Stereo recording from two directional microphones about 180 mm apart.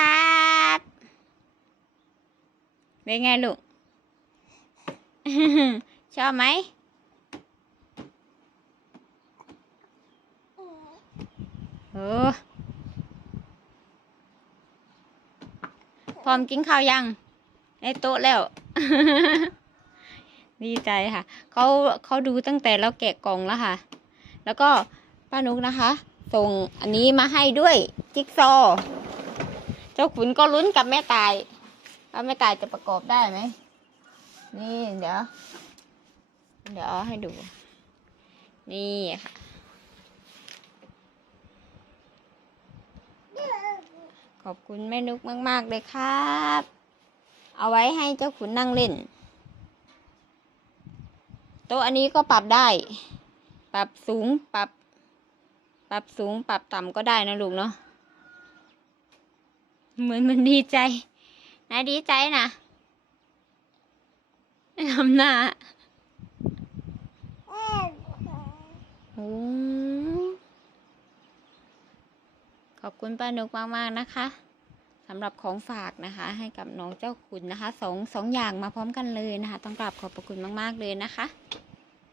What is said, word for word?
ครับเป็นไงลูก ชอบไหมโอ้พร้อมกินข้าวยังในโต๊ะแล้ว ดีใจค่ะเขาเขาดูตั้งแต่เราแกะกล่องแล้วค่ะแล้วก็ป้านุกนะคะส่งอันนี้มาให้ด้วยจิ๊กซอว์เจ้าขุนก็ลุ้นกับแม่ตายว่าแม่ตายจะประกอบได้ไหมนี่เดี๋ยวเดี๋ยวให้ดูนี่ค่ะขอบคุณแม่นุกมากๆเลยครับเอาไว้ให้เจ้าขุนนั่งเล่นโต๊ะอันนี้ก็ปรับได้ปรับสูงปรับปรับสูงปรับต่ำก็ได้นะลูกเนาะเหมือนมันดีใจนะดีใจนะทำหน้าโอ้ขอบคุณป้านุกมากๆนะคะสำหรับของฝากนะคะให้กับน้องเจ้าขุนนะคะสองสองอย่างมาพร้อมกันเลยนะคะต้องกราบขอบพระคุณมากๆเลยนะคะ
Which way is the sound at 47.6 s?
25° left (ahead or behind).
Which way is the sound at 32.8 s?
20° right (ahead or behind).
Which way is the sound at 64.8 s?
Centre (ahead or behind).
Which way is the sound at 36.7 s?
Centre (ahead or behind).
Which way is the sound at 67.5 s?
25° left (ahead or behind).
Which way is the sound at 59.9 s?
5° left (ahead or behind).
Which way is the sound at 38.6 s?
5° right (ahead or behind).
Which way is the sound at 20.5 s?
Centre (ahead or behind).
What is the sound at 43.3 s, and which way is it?
Babbling, 50° right (ahead or behind).